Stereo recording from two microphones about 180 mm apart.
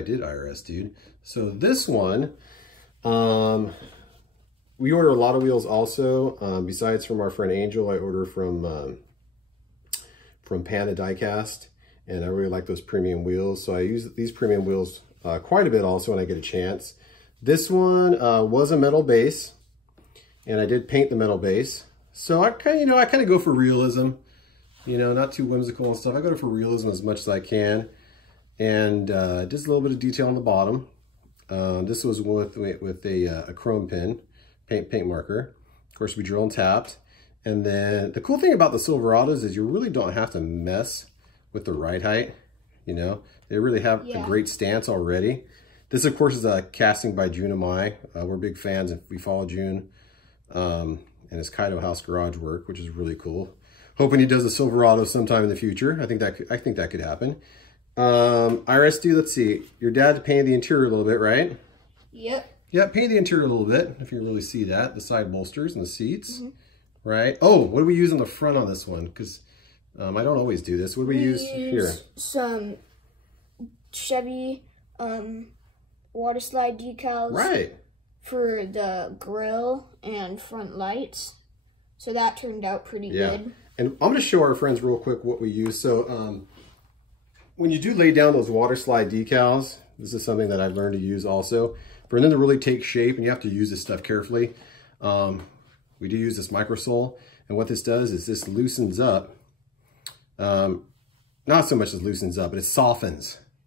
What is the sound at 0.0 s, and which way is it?
Speech, 60° left (ahead or behind).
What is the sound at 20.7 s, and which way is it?
Speech, 50° left (ahead or behind).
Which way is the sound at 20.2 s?
50° left (ahead or behind).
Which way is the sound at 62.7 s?
60° left (ahead or behind).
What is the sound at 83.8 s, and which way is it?
Speech, 55° left (ahead or behind).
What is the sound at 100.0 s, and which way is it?
Tick-tock, 60° left (ahead or behind).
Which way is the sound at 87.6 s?
50° left (ahead or behind).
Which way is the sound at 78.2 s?
35° right (ahead or behind).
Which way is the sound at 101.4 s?
55° left (ahead or behind).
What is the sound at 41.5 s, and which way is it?
Speech, 60° left (ahead or behind).